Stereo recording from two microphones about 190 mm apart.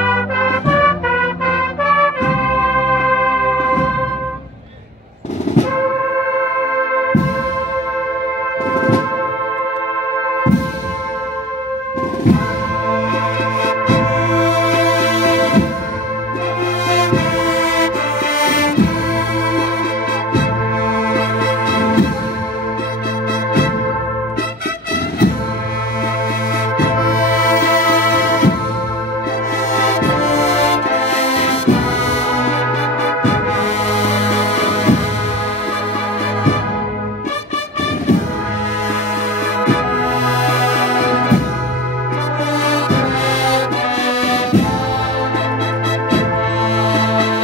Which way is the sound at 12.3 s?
40° left (ahead or behind).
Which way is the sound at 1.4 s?
20° left (ahead or behind).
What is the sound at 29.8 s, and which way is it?
Music, 40° left (ahead or behind).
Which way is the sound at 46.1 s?
35° left (ahead or behind).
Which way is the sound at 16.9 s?
40° left (ahead or behind).